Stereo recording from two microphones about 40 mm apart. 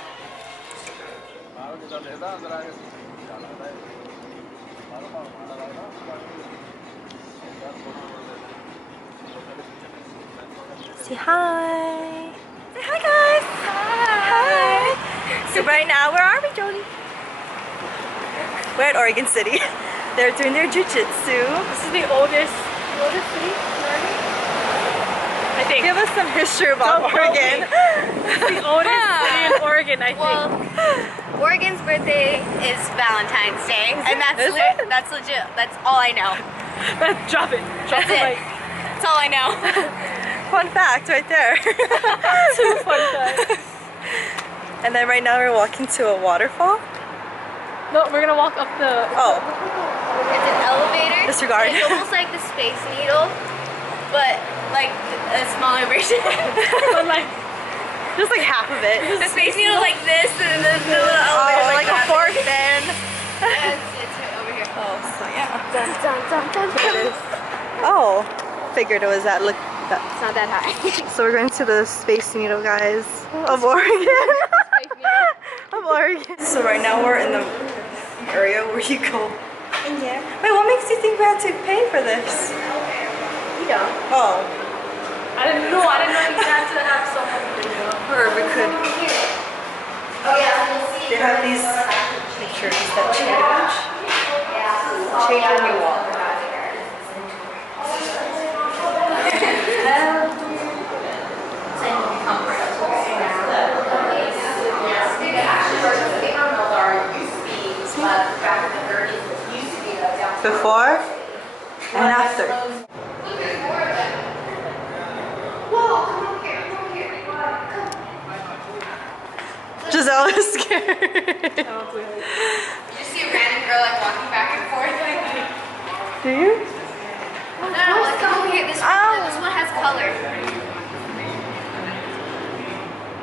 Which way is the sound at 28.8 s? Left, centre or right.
Left.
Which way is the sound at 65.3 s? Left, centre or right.
Centre.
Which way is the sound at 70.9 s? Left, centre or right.
Right.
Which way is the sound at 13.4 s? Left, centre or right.
Centre.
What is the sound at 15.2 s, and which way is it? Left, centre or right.
Vehicle, left.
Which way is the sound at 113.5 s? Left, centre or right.
Centre.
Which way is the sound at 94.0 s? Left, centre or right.
Centre.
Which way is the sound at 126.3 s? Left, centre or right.
Centre.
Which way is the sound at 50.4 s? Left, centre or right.
Left.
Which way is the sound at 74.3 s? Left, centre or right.
Right.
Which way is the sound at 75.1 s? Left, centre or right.
Right.